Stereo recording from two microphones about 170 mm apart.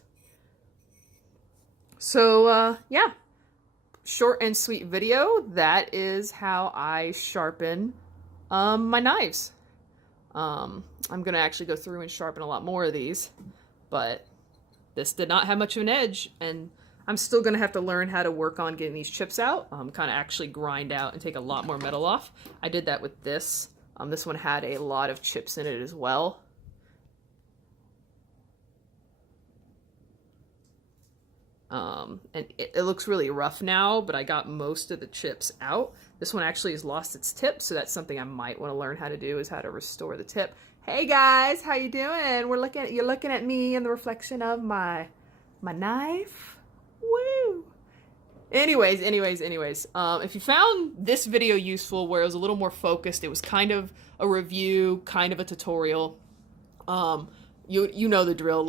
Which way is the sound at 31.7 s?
25° right (ahead or behind).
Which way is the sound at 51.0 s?
45° right (ahead or behind).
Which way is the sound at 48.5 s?
15° right (ahead or behind).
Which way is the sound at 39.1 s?
15° right (ahead or behind).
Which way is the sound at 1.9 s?
15° right (ahead or behind).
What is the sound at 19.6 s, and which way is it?
Speech, 25° right (ahead or behind).